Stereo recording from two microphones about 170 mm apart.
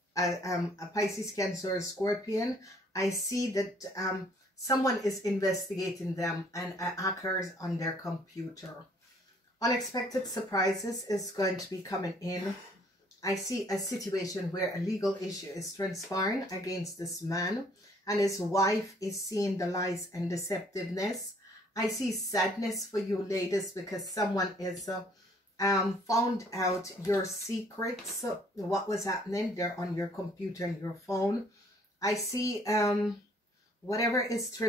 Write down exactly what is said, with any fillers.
a, um, a Pisces, Cancer, or Scorpion, I see that um, someone is investigating them and a hacker is on their computer. Unexpected surprises is going to be coming in. I see a situation where a legal issue is transpiring against this man, and his wife is seeing the lies and deceptiveness. I see sadness for you ladies because someone is uh, um, found out your secrets, uh, what was happening. They're on your computer and your phone. I see um, whatever is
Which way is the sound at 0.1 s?
20° left (ahead or behind).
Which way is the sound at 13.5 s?
20° left (ahead or behind).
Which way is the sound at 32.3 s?
20° left (ahead or behind).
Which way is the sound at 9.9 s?
25° left (ahead or behind).